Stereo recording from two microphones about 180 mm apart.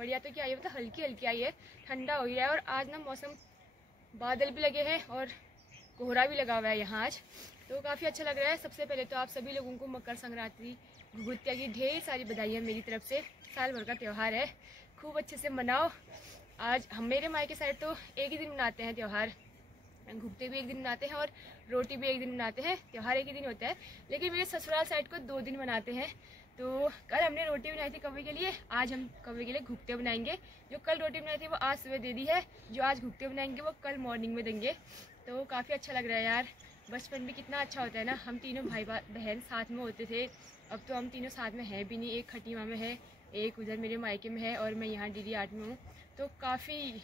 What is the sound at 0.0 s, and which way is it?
A woman's voice, 20° right (ahead or behind).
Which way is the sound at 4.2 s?
15° right (ahead or behind).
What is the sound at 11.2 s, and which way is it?
A woman's voice, 20° right (ahead or behind).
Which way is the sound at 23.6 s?
20° right (ahead or behind).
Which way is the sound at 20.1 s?
20° right (ahead or behind).